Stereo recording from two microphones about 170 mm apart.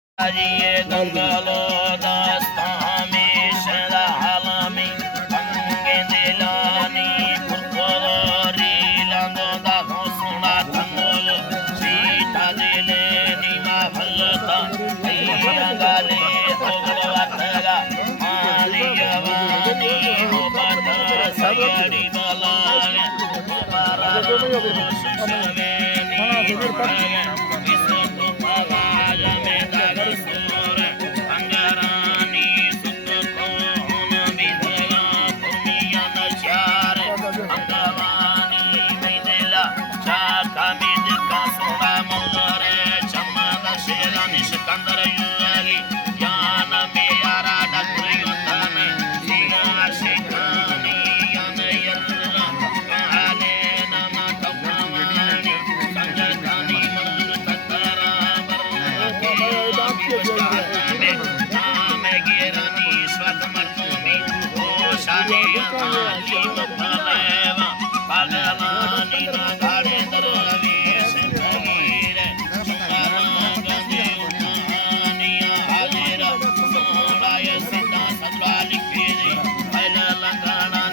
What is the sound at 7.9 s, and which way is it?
Music, 5° left (ahead or behind).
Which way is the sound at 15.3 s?
20° left (ahead or behind).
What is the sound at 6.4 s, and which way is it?
Music, 20° left (ahead or behind).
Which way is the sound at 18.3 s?
60° left (ahead or behind).